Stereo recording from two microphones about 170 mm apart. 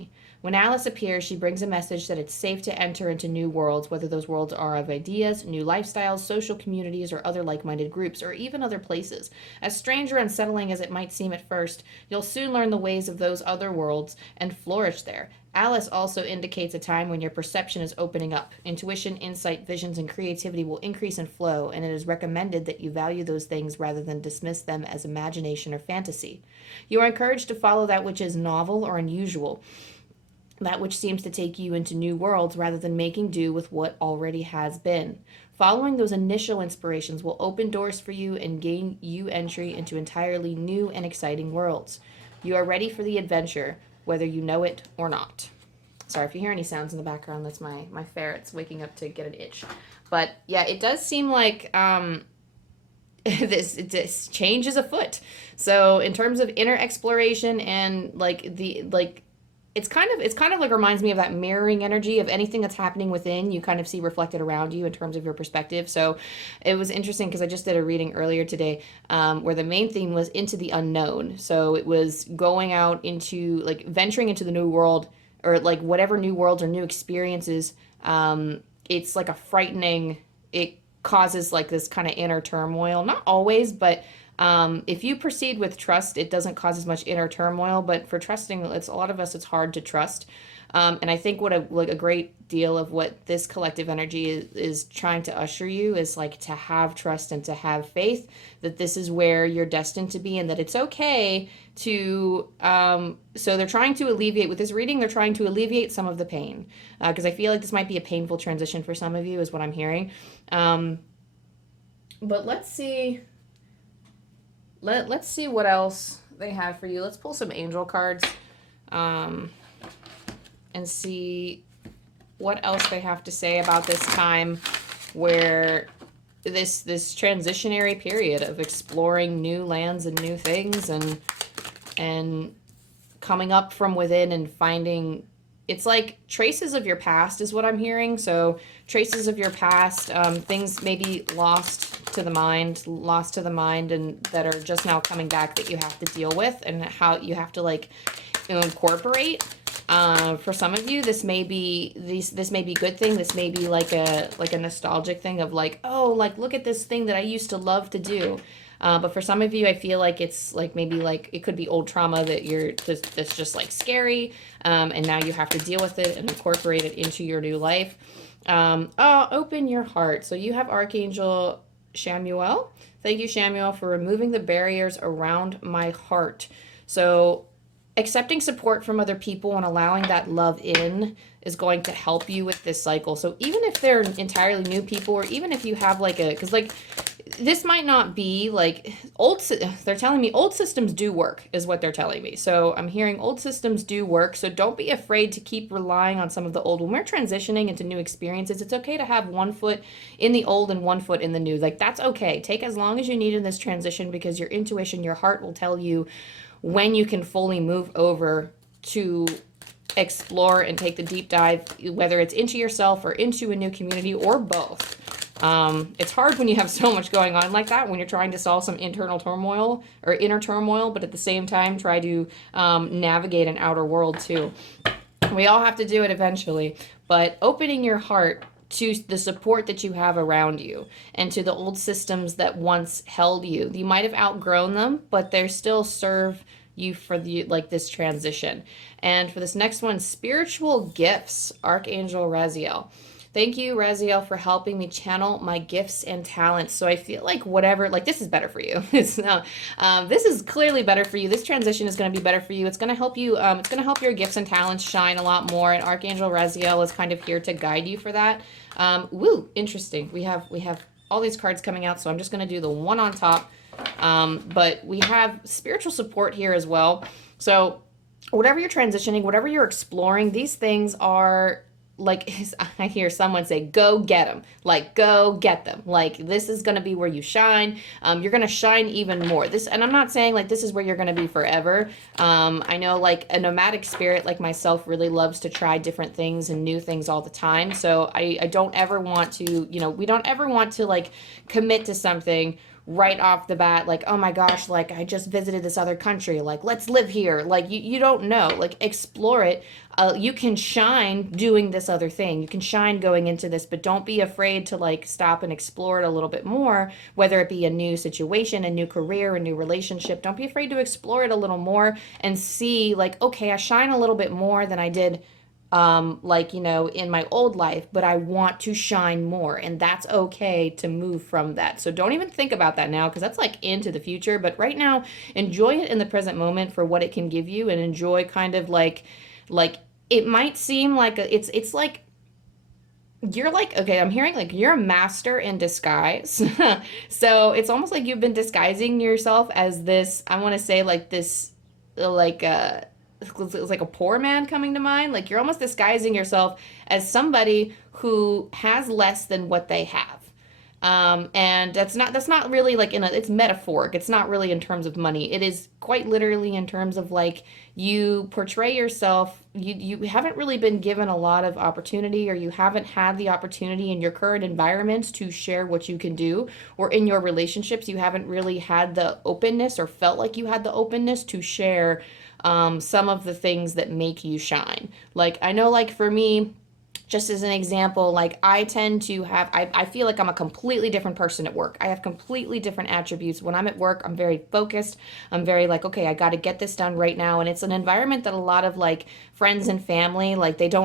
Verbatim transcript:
When Alice appears, she brings a message that it's safe to enter into new worlds, whether those worlds are of ideas, new lifestyles, social communities, or other like-minded groups, or even other places. As strange or unsettling as it might seem at first, you'll soon learn the ways of those other worlds and flourish there. Alice also indicates a time when your perception is opening up. Intuition, insight, visions, and creativity will increase and flow, and it is recommended that you value those things rather than dismiss them as imagination or fantasy. You are encouraged to follow that which is novel or unusual, that which seems to take you into new worlds rather than making do with what already has been. Following those initial inspirations will open doors for you and gain you entry into entirely new and exciting worlds. You are ready for the adventure, whether you know it or not. Sorry if you hear any sounds in the background, that's my, my ferrets waking up to get an itch. But yeah, it does seem like um, this, this change is afoot. So in terms of inner exploration and like the, like, It's kind of it's kind of like reminds me of that mirroring energy of anything that's happening within, you kind of see reflected around you in terms of your perspective. So it was interesting because I just did a reading earlier today um, where the main theme was into the unknown. So it was going out into, like, venturing into the new world, or like whatever new worlds or new experiences. Um, it's like a frightening, it causes like this kind of inner turmoil. Not always, but Um, if you proceed with trust, it doesn't cause as much inner turmoil, but for trusting, it's a lot of us, it's hard to trust. Um, and I think what a, like a great deal of what this collective energy is, is trying to usher you is like to have trust and to have faith that this is where you're destined to be, and that it's okay to, um, so they're trying to alleviate, with this reading, they're trying to alleviate some of the pain. Uh, 'cause I feel like this might be a painful transition for some of you is what I'm hearing. Um, but let's see. Let, let's see what else they have for you. Let's pull some angel cards um, and see what else they have to say about this time where this this transitionary period of exploring new lands and new things and and coming up from within and finding, it's like traces of your past is what I'm hearing. So traces of your past, um, things maybe lost to the mind, lost to the mind, and that are just now coming back that you have to deal with, and how you have to like you know, incorporate. Uh, for some of you, this may be these. This may be good thing. This may be like a like a nostalgic thing of like, oh, like look at this thing that I used to love to do. Uh, but for some of you, I feel like it's like maybe like it could be old trauma that you're just, that's just like scary, um, and now you have to deal with it and incorporate it into your new life. Um, oh, open your heart. So you have Archangel Chamuel. Thank you, Chamuel, for removing the barriers around my heart. So accepting support from other people and allowing that love in is going to help you with this cycle. So even if they're entirely new people, or even if you have like a, because like this might not be like old, they're telling me old systems do work is what they're telling me. So I'm hearing old systems do work. So don't be afraid to keep relying on some of the old. When we're transitioning into new experiences, it's okay to have one foot in the old and one foot in the new. Like that's okay. Take as long as you need in this transition, because your intuition, your heart will tell you when you can fully move over to explore and take the deep dive, whether it's into yourself or into a new community or both. Um, it's hard when you have so much going on like that, when you're trying to solve some internal turmoil or inner turmoil, but at the same time try to um, navigate an outer world too. We all have to do it eventually, but opening your heart to the support that you have around you and to the old systems that once held you. You might have outgrown them, but they still serve you for the like this transition. And for this next one, spiritual gifts, Archangel Raziel. Thank you, Raziel, for helping me channel my gifts and talents. So I feel like whatever, like this is better for you. It's not, um, this is clearly better for you. This transition is going to be better for you. It's going to help you. Um, it's going to help your gifts and talents shine a lot more. And Archangel Raziel is kind of here to guide you for that. Um, woo, interesting. We have we have all these cards coming out, so I'm just going to do the one on top. Um, but we have spiritual support here as well. So whatever you're transitioning, whatever you're exploring, these things are. Like I hear someone say, go get them, like go get them. Like this is going to be where you shine. Um, you're going to shine even more. This, and I'm not saying like this is where you're going to be forever. Um, I know like a nomadic spirit like myself really loves to try different things and new things all the time. So I, I don't ever want to, you know, we don't ever want to like commit to something right off the bat, like, oh my gosh, like I just visited this other country, like let's live here. Like you, you don't know, like explore it. Uh, you can shine doing this other thing. You can shine going into this, but don't be afraid to like stop and explore it a little bit more, whether it be a new situation, a new career, a new relationship. Don't be afraid to explore it a little more and see like, okay, I shine a little bit more than I did um, like, you know, in my old life, but I want to shine more, and that's okay to move from that. So don't even think about that now, because that's like into the future. But right now, enjoy it in the present moment for what it can give you, and enjoy kind of like, like it might seem like a, it's, it's like, you're like, okay, I'm hearing like you're a master in disguise. So it's almost like you've been disguising yourself as this, I want to say like this, like, uh, it's like a poor man coming to mind. Like you're almost disguising yourself as somebody who has less than what they have. Um, and that's not, that's not really like in a, it's metaphoric. It's not really in terms of money. It is quite literally in terms of like you portray yourself. You, you haven't really been given a lot of opportunity, or you haven't had the opportunity in your current environment to share what you can do, or in your relationships, you haven't really had the openness or felt like you had the openness to share um, some of the things that make you shine. Like, I know, like for me, just as an example, like I tend to have, I, I feel like I'm a completely different person at work. I have completely different attributes. When I'm at work, I'm very focused. I'm very like, okay, I got to get this done right now. And it's an environment that a lot of like friends and family, like they don't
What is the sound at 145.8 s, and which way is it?
Speech, 20° right (ahead or behind).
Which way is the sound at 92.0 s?
40° right (ahead or behind).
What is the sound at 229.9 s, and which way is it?
Speech, 40° right (ahead or behind).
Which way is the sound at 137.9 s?
40° right (ahead or behind).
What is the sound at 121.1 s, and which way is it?
A woman's voice, 35° right (ahead or behind).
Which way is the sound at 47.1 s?
25° right (ahead or behind).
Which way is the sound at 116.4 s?
25° left (ahead or behind).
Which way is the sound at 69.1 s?
40° right (ahead or behind).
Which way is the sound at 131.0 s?
20° right (ahead or behind).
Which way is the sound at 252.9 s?
35° right (ahead or behind).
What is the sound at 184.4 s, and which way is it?
Speech, 40° right (ahead or behind).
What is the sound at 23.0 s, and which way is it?
A woman's voice, 45° right (ahead or behind).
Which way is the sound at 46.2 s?
40° right (ahead or behind).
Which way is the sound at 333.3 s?
45° right (ahead or behind).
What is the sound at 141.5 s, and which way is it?
Speech, 20° right (ahead or behind).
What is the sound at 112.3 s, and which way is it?
A woman's voice, 45° right (ahead or behind).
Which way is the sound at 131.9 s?
40° right (ahead or behind).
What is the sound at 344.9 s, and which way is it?
Speech, 50° right (ahead or behind).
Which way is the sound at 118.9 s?
40° right (ahead or behind).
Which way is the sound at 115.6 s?
15° right (ahead or behind).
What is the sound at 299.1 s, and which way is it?
Speech, 40° right (ahead or behind).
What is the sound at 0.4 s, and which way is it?
Speech, 40° right (ahead or behind).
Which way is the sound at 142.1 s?
40° right (ahead or behind).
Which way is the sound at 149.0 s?
40° right (ahead or behind).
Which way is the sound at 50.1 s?
10° right (ahead or behind).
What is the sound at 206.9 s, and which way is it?
Speech, 45° right (ahead or behind).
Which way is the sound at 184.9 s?
20° right (ahead or behind).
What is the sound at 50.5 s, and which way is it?
A woman's voice, 25° right (ahead or behind).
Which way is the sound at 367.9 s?
40° right (ahead or behind).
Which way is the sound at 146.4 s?
40° right (ahead or behind).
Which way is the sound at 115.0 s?
40° right (ahead or behind).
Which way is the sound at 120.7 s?
35° right (ahead or behind).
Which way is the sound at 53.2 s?
45° right (ahead or behind).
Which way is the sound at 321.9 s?
45° right (ahead or behind).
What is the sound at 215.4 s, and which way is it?
Speech, 40° right (ahead or behind).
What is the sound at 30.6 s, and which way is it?
Speech, 40° right (ahead or behind).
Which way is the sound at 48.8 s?
5° left (ahead or behind).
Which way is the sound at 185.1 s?
40° right (ahead or behind).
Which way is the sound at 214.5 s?
20° right (ahead or behind).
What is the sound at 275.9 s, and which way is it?
A woman's voice, 40° right (ahead or behind).